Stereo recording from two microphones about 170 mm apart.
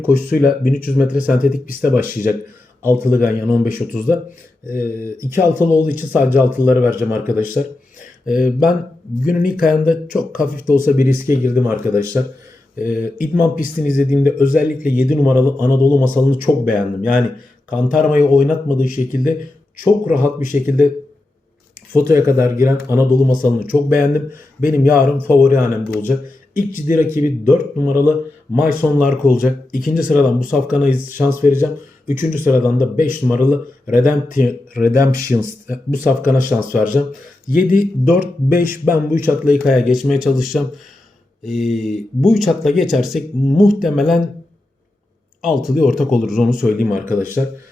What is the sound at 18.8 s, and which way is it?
A man's voice, 55° left (ahead or behind).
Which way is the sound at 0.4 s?
55° left (ahead or behind).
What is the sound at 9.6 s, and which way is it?
Speech, 55° left (ahead or behind).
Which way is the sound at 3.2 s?
50° left (ahead or behind).